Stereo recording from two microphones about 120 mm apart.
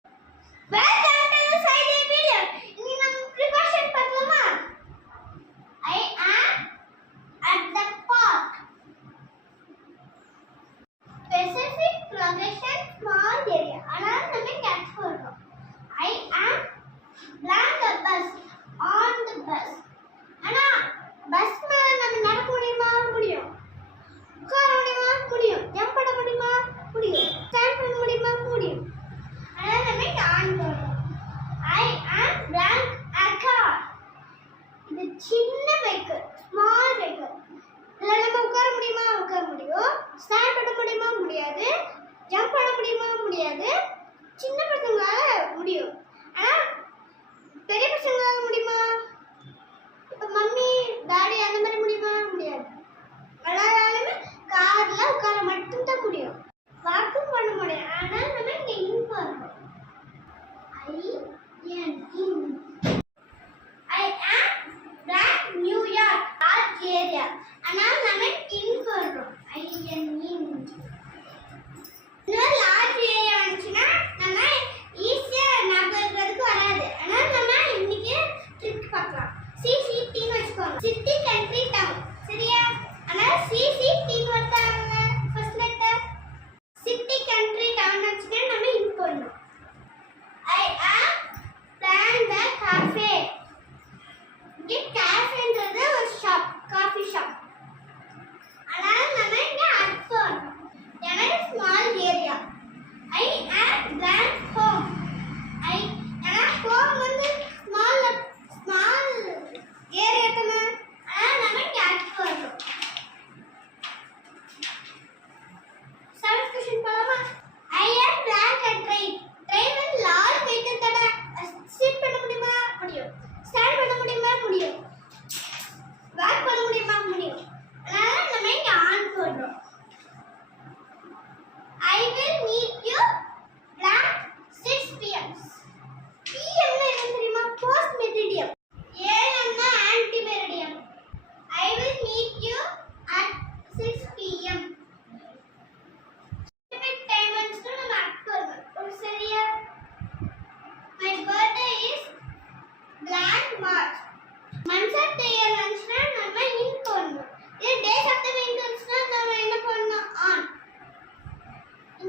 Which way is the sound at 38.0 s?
30° right (ahead or behind).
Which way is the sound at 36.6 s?
30° right (ahead or behind).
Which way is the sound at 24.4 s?
30° right (ahead or behind).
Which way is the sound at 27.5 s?
30° right (ahead or behind).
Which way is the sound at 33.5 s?
20° right (ahead or behind).